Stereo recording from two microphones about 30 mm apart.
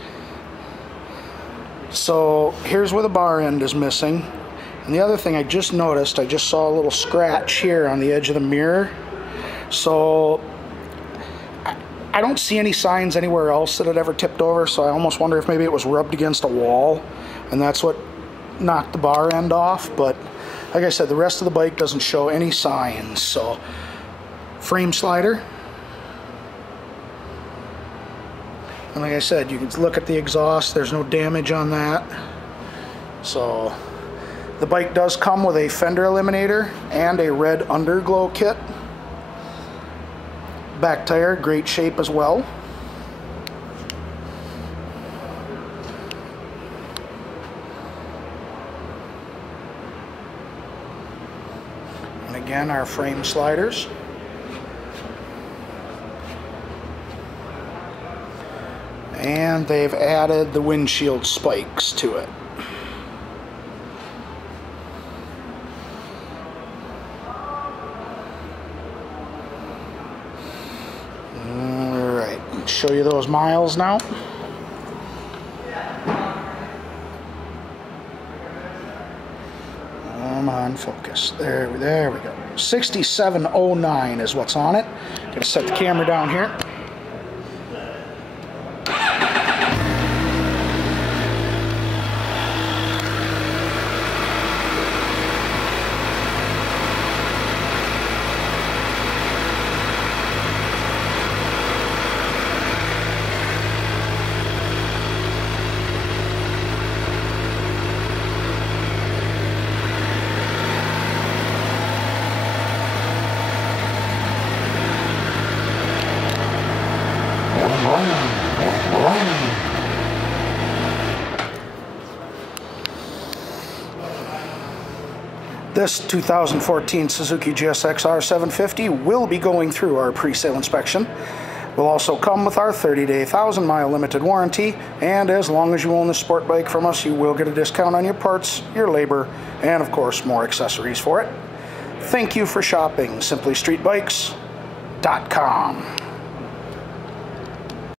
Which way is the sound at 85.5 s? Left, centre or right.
Left.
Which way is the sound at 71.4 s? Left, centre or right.
Centre.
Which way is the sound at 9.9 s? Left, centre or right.
Centre.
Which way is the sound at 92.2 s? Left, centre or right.
Centre.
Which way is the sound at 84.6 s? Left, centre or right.
Centre.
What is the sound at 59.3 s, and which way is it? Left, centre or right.
Speech, centre.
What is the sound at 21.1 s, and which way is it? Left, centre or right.
Speech, centre.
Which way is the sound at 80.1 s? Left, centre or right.
Centre.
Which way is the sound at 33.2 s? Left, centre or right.
Centre.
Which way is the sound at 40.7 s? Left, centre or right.
Centre.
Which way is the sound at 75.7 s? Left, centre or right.
Centre.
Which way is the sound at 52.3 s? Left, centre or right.
Centre.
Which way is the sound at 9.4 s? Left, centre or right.
Centre.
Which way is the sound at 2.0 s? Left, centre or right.
Centre.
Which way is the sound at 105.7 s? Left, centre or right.
Centre.